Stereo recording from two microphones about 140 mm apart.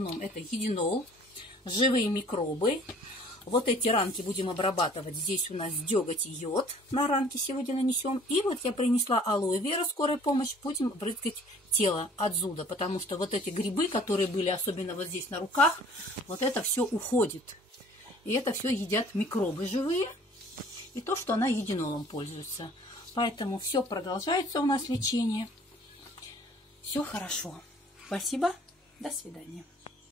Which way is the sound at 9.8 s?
35° left (ahead or behind).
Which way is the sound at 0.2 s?
50° left (ahead or behind).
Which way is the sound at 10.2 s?
25° left (ahead or behind).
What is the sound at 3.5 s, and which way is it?
Speech, 50° left (ahead or behind).